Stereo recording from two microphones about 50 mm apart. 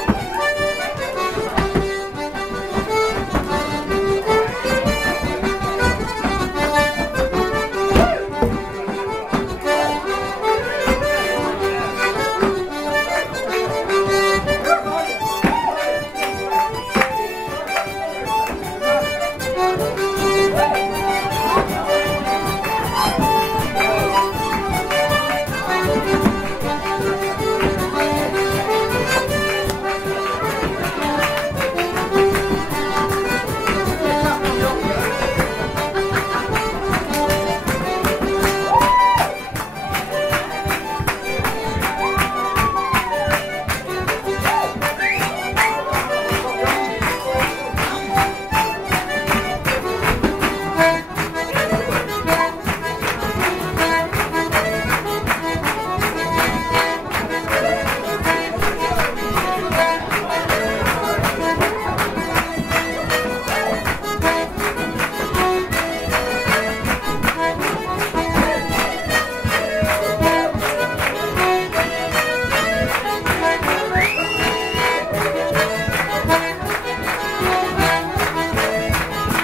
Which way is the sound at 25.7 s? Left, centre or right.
Centre.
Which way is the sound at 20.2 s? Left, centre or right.
Centre.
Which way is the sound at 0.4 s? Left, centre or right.
Centre.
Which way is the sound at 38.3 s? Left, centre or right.
Centre.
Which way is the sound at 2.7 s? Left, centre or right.
Centre.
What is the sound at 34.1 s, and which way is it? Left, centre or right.
Music, centre.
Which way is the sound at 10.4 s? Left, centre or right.
Centre.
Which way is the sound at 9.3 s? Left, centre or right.
Centre.